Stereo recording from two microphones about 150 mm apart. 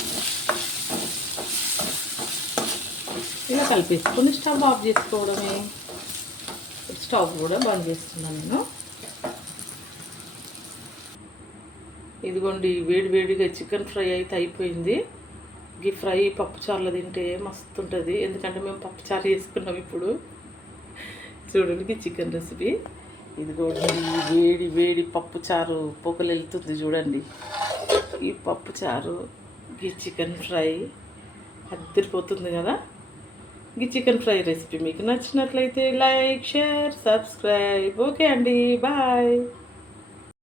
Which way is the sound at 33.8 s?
10° left (ahead or behind).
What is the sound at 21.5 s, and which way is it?
Speech, 10° left (ahead or behind).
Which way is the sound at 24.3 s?
20° left (ahead or behind).